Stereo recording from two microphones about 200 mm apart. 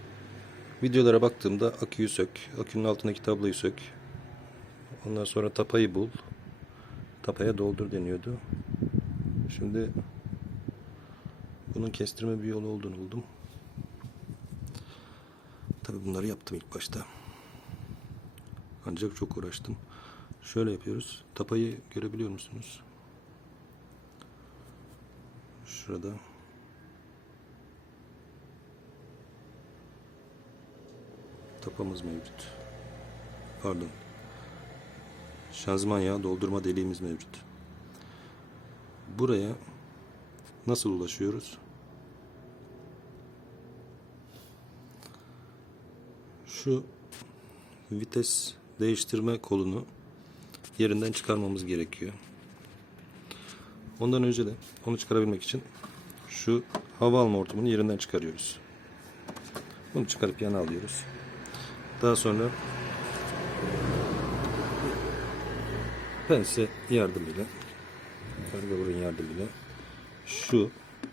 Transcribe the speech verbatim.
Videolara baktığımda aküyü sök, akünün altındaki tabloyu sök. Ondan sonra tapayı bul. Tapaya doldur deniyordu. Şimdi bunun kestirme bir yolu olduğunu buldum. Tabii bunları yaptım ilk başta. Ancak çok uğraştım. Şöyle yapıyoruz. Tapayı görebiliyor musunuz? Şurada. Tapamız mevcut. Pardon. Şanzıman yağı doldurma deliğimiz mevcut. Buraya nasıl ulaşıyoruz? Şu vites değiştirme kolunu yerinden çıkarmamız gerekiyor. Ondan önce de onu çıkarabilmek için şu hava alma hortumunu yerinden çıkarıyoruz. Bunu çıkarıp yana alıyoruz. Daha sonra pense yardımıyla, karga burun yardımıyla şu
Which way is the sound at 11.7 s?
5° left (ahead or behind).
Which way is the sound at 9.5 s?
5° left (ahead or behind).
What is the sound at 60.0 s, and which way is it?
Speech, 5° left (ahead or behind).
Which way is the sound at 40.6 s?
Centre (ahead or behind).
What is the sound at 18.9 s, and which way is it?
Speech, 5° left (ahead or behind).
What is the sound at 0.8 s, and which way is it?
Speech, centre (ahead or behind).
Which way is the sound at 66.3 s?
5° left (ahead or behind).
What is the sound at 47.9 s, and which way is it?
Speech, 5° left (ahead or behind).